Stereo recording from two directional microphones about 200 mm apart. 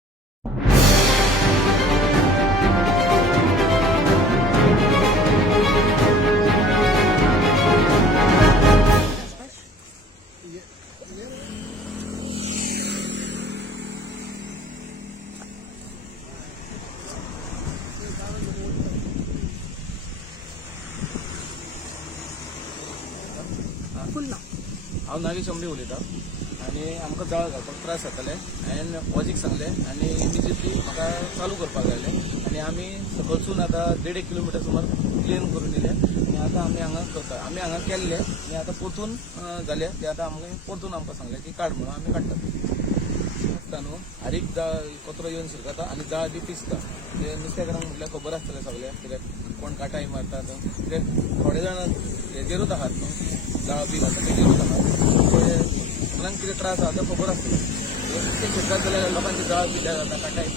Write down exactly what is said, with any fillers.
हांव नागेश अंबे उलयतां आनी आमकां जळ घालपाक त्रास जाताले हांवें वॉजीक सांगलें आनी इमिजिएटली म्हाका चालू करपाक लायलें आनी आमी सकलसून आतां देड एक किलोमिटर सुमार क्लीन करून दिले आनी आतां आमी हांगा करता आमी हांगा केल्ले आनी आतां परतून जाले ते आतां आमकां परतून आमकां सांगलें की काड म्हणून आमी काडटात आसता न्हू हर एक जाळ कचरो येवन शिरकता आनी जाळ बी पिसता ते नुस्तेकारांक म्हटल्यार खबर आसतलें सगळ्याक कित्याक कोण काटाय मारतात कित्याक थोडे जाण हेजेरूच आहात न्हू जाळ बी घालता तेजेरूच आहात ते सगळ्यांक कितें त्रास आहा तो खबर आसतलो ते शेतात जाल्यार लोकांचे जाळ पिल्यार जाता काटाय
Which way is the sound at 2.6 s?
Centre (ahead or behind).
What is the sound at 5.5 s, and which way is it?
Music, centre (ahead or behind).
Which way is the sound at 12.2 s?
30° right (ahead or behind).